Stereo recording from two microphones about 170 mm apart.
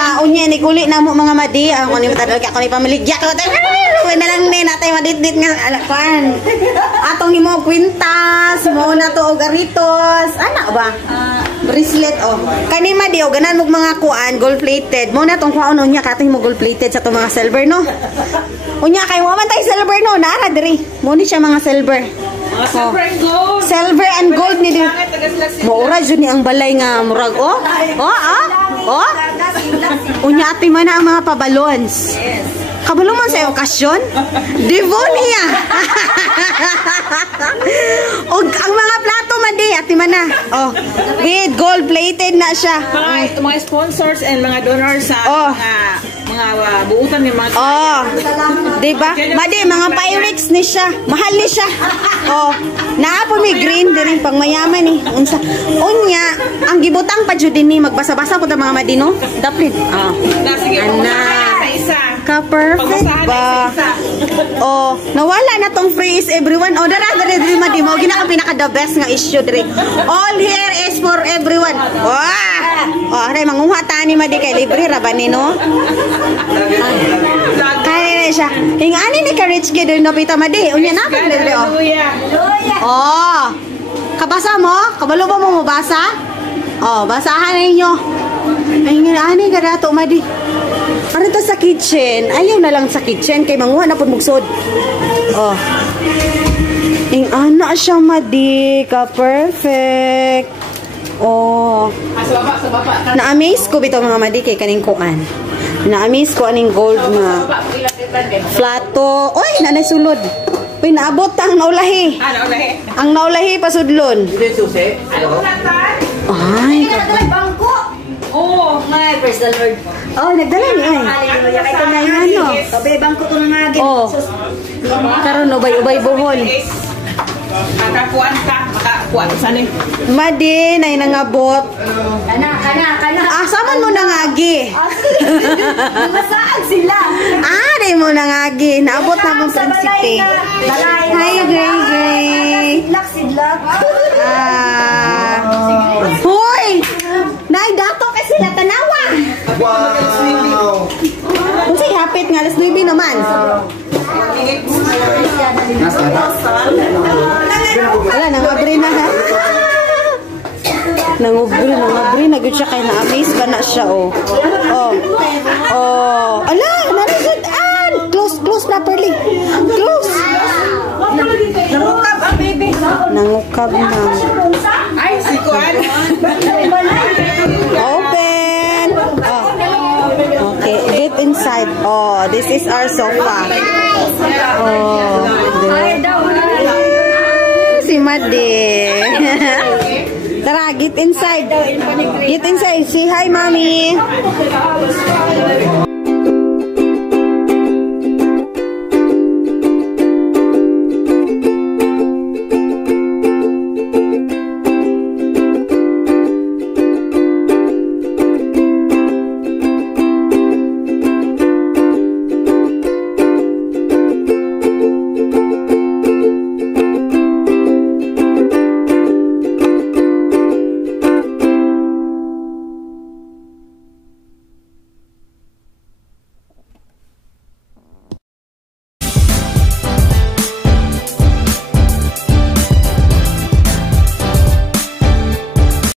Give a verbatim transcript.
Uh, unya ni kulit namo mga madi ang kuno matadal ka kuno pamiligya ko tayo na lang ni natay madit-dit nga kuan atong himo kwintas mo na to og garitos ana ba uh, bracelet oh kani madi og ganan mo mga kuan gold plated mo na tong kuan unya kato himo gold plated sa to mga silver no unya kay wa man tay silver no nara diri mo ni siya mga silver mga silver and gold silver and gold ni di mura jud ni ang balay nga murag oh oh ah oh unya ati man ang mga pabalons. Yes. Kabalo man sa okasyon? Devonia. Og ang mga plato man di ati man na. Oh, with gold plated na siya. Mga mga sponsors and mga donors sa oh. mga mga uh, buutan ni mga oh. Di ba? Madi mga Pyrex ni siya. Mahal ni siya. Oh, naapon mi green diri pang mayaman ni. Unsa? Unya ang gibutang pa jud ni magbasa-basa pud mga madino. Daplit. Ah. Ana. Ka-perfect ba? Oh, nawala na tong phrase everyone. Oh, dara dara diri madi mo gina ang pinaka the best nga issue diri. All here is for everyone. Wah. Oh, aray mangunguha ta ni madi kay libre ra ba ni no? Kaya siya. Ingani ni ka rich kid no pita madi. Unya na ba diri oh. Oh. Kabasa mo? Kabalo ba mo mabasa? Oh, basahan ninyo. Ay ngani ka dato madi. Ano to sa kitchen? Ayaw na lang sa kitchen kay manguha na pud mugsod. Oh. Ing ana siya madi ka perfect. Oh. Sa baba, sa baba. Na-amaze ko bitaw mga madi kay kaning kuan. Na-amaze ko aning gold nga plato. Oy, nanay sulod. Uy, naabot ang naulahi. Ah, naulahi. Ang naulahi pasudlon. Dito susi. Ay, bangko. Oh, my praise the Lord. Oh, nagdala ni ay. Hallelujah. Kay tunay ano. Kabay bangko to nga gid. Oh. Karon ubay-ubay buhon. Makakuan ka, makakuan sani. Madi nay nangabot. Kana, kana, kana. Ah, saman mo nangagi. Masaag sila. Ah, day mo nangagi. Naabot na mong prinsipe. Hi, gray, gray. Sidlak, sidlak. Ah. Hoy! Nay, dato kay sila tanawa. Wow. Unsa hapit nga alas nueve naman. Wala, nangabre na ha. Nangabre, nangabre. Nagod siya kay na-amaze ba na siya, oh. Oh. Oh. Ala, narisod. Ah, close, close properly. Close. Nangukab ang baby. Nangukab na. Ay, si Kuan. Open. Oh. Okay, get inside. Oh, this is our sofa. Oh, si Madi. Tara, get inside. Get inside. Say hi, mommy.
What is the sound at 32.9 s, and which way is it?
Speech, 5° left (ahead or behind).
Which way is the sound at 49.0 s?
5° left (ahead or behind).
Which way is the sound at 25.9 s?
10° left (ahead or behind).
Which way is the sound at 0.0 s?
5° left (ahead or behind).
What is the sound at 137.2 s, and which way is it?
A child's voice, centre (ahead or behind).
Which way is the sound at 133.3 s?
5° left (ahead or behind).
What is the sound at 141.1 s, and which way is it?
Speech, 5° right (ahead or behind).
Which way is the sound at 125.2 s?
5° left (ahead or behind).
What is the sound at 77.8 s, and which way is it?
A woman's voice, 5° right (ahead or behind).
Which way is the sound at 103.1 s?
Centre (ahead or behind).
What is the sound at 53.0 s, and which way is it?
A woman's voice, centre (ahead or behind).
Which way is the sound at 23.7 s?
5° left (ahead or behind).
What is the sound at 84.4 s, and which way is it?
A woman's voice, centre (ahead or behind).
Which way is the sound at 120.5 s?
15° left (ahead or behind).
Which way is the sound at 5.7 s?
10° right (ahead or behind).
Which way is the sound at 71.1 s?
5° right (ahead or behind).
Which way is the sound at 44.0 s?
70° left (ahead or behind).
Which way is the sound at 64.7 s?
Centre (ahead or behind).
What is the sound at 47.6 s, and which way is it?
A woman's voice, centre (ahead or behind).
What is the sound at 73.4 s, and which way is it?
A woman's voice, centre (ahead or behind).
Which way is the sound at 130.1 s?
5° right (ahead or behind).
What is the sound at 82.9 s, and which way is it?
A woman's voice, centre (ahead or behind).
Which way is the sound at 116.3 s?
Centre (ahead or behind).